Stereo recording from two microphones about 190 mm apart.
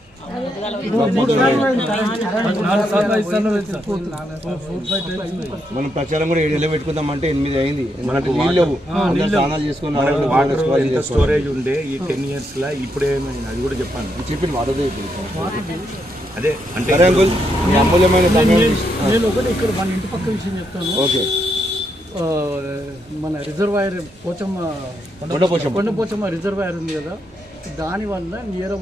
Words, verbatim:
మనం ప్రచారం కూడా ఏడు పెట్టుకుందాం అంటే ఎనిమిది అయింది. మనకు స్నానాలు చేసుకుని వాటర్ స్టోరేజ్ ఉండే ఈ టెన్ ఇయర్స్ లా ఇప్పుడు ఏమైంది అది కూడా చెప్పాను. చెప్పింది వాటర్ అదే అంటే అమూల్యమైన నేను ఒకటి ఇక్కడ మన ఇంటి పక్క విషయం చెప్తాను. ఓకే, మన రిజర్వాయర్ పోచమ్మ కొండ పోచమ్మ రిజర్వాయర్ ఉంది కదా, దానివల్ల నియర్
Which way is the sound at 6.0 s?
40° right (ahead or behind).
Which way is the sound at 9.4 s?
25° right (ahead or behind).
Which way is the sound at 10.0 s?
10° right (ahead or behind).